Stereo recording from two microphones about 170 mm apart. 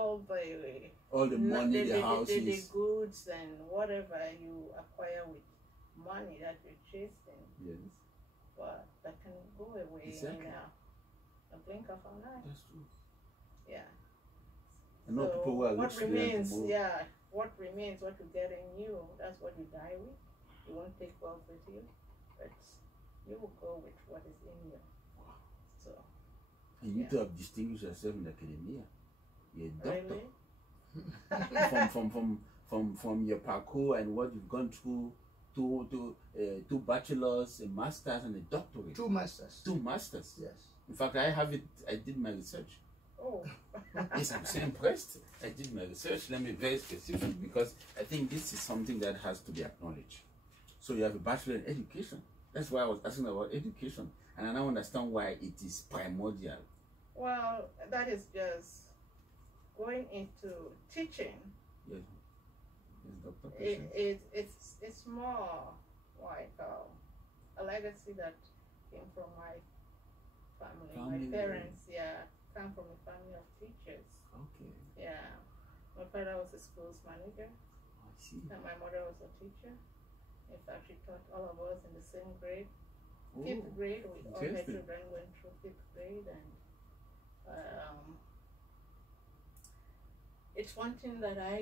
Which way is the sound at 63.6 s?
15° right (ahead or behind).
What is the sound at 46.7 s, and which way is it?
A man's voice, centre (ahead or behind).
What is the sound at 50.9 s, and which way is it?
A man's voice, centre (ahead or behind).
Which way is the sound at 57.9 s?
10° right (ahead or behind).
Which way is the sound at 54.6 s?
Centre (ahead or behind).